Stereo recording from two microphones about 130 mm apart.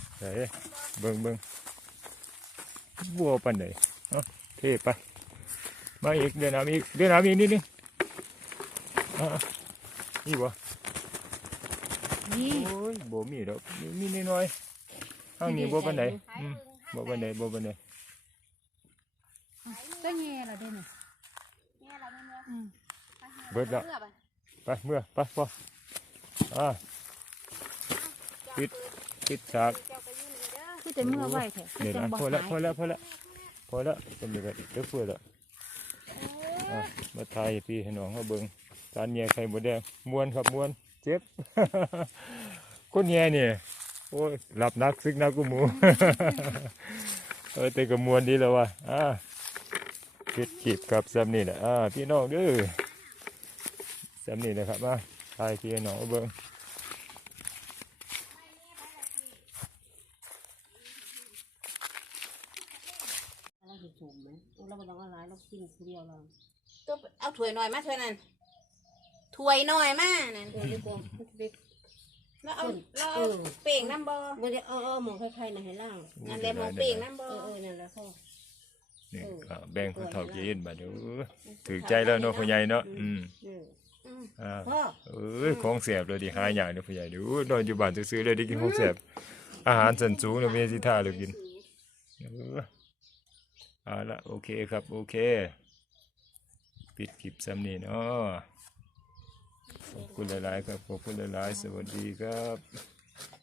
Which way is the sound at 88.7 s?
25° right (ahead or behind).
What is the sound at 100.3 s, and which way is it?
Speech, 20° left (ahead or behind).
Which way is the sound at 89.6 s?
15° left (ahead or behind).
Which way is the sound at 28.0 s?
Centre (ahead or behind).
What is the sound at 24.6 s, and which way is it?
Speech, 5° right (ahead or behind).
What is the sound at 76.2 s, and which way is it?
Speech, 5° right (ahead or behind).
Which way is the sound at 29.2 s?
Centre (ahead or behind).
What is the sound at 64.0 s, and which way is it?
A woman's voice, 30° right (ahead or behind).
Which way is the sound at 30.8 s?
Centre (ahead or behind).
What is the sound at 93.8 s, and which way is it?
Speech, 10° left (ahead or behind).